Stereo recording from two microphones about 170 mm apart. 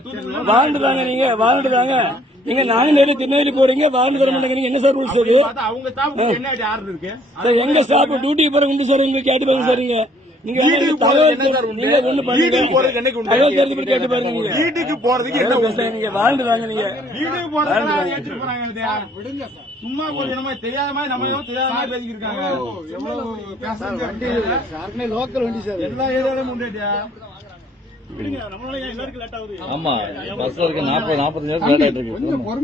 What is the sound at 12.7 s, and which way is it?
A man's voice, 20° right (ahead or behind).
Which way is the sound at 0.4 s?
30° right (ahead or behind).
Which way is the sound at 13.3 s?
35° right (ahead or behind).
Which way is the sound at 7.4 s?
35° right (ahead or behind).